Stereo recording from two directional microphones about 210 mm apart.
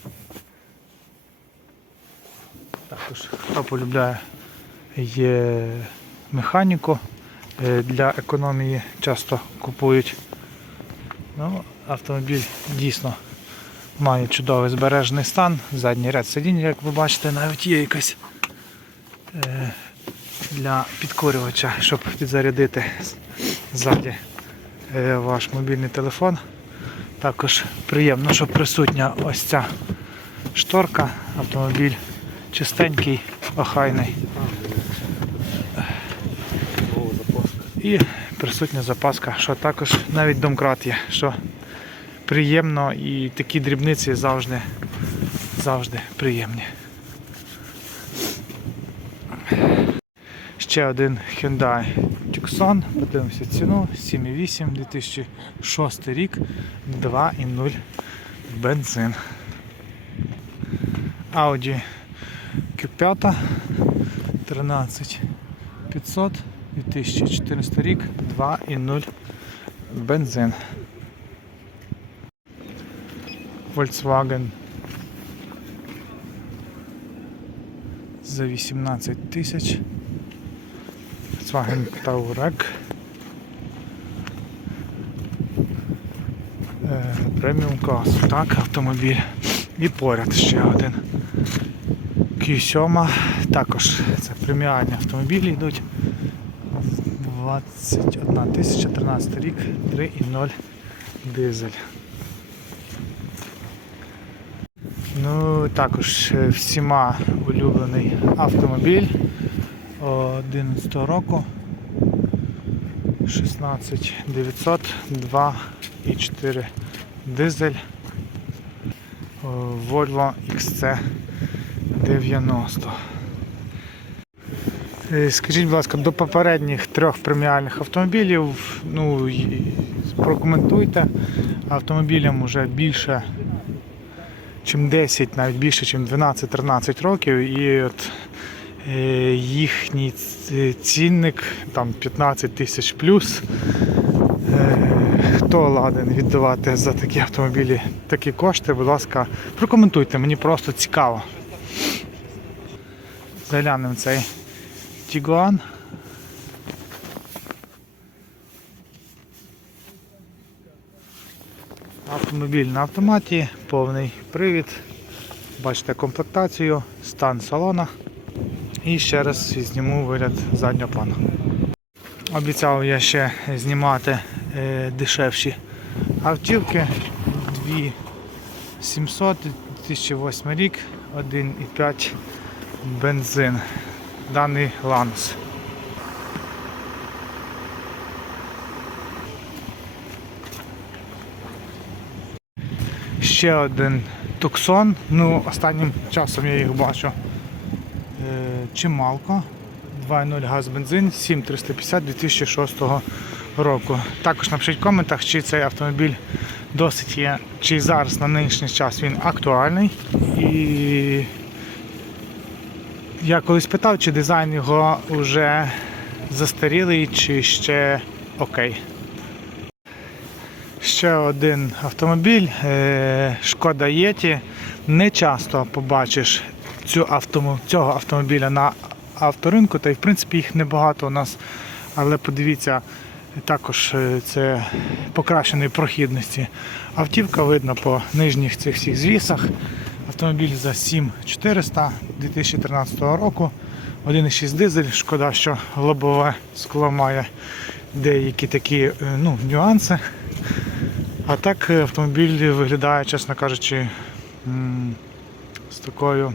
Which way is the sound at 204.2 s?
Centre (ahead or behind).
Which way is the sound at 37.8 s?
Centre (ahead or behind).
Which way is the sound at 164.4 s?
15° right (ahead or behind).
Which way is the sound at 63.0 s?
25° left (ahead or behind).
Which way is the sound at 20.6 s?
5° left (ahead or behind).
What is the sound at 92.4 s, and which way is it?
Speech, 10° left (ahead or behind).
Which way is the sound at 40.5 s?
Centre (ahead or behind).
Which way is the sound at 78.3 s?
35° left (ahead or behind).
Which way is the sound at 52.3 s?
20° left (ahead or behind).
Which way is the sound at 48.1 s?
10° right (ahead or behind).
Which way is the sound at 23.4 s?
Centre (ahead or behind).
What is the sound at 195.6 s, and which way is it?
Speech, 25° left (ahead or behind).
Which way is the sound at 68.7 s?
5° left (ahead or behind).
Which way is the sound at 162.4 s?
5° left (ahead or behind).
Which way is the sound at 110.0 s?
35° left (ahead or behind).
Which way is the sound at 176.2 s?
15° left (ahead or behind).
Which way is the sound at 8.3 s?
10° right (ahead or behind).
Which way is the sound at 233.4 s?
5° left (ahead or behind).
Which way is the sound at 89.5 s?
5° right (ahead or behind).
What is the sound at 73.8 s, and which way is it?
Speech, 10° left (ahead or behind).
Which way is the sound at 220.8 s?
5° left (ahead or behind).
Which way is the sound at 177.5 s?
20° left (ahead or behind).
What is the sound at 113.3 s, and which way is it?
Speech, 35° left (ahead or behind).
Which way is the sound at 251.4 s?
10° left (ahead or behind).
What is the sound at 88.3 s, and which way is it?
Speech, 5° left (ahead or behind).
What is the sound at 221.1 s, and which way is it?
Speech, 20° left (ahead or behind).